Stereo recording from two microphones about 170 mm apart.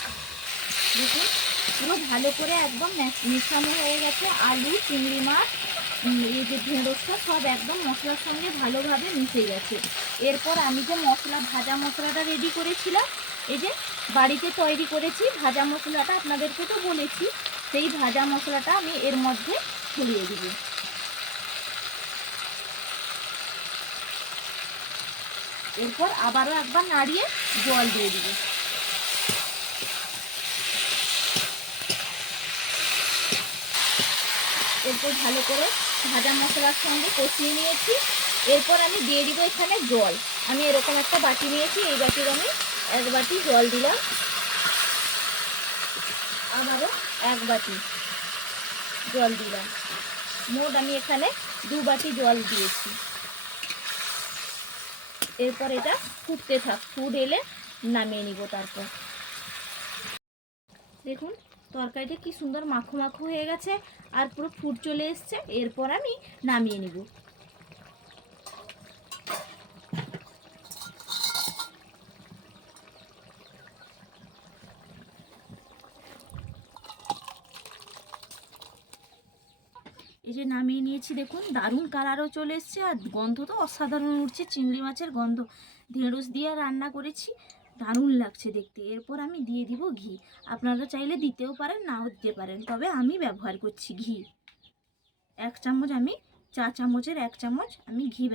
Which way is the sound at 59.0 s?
5° left (ahead or behind).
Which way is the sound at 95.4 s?
90° left.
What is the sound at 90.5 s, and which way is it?
Speech, 75° left (ahead or behind).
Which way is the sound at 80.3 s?
90° left.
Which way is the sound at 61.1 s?
50° left (ahead or behind).